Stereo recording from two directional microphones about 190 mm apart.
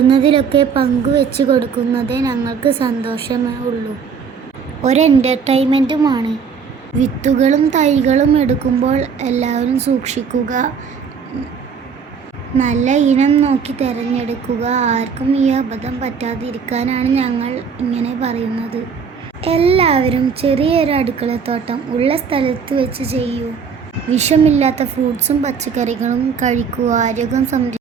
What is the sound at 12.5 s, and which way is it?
A child's voice, 40° right (ahead or behind).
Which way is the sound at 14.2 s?
35° right (ahead or behind).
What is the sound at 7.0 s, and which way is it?
A child's voice, 35° right (ahead or behind).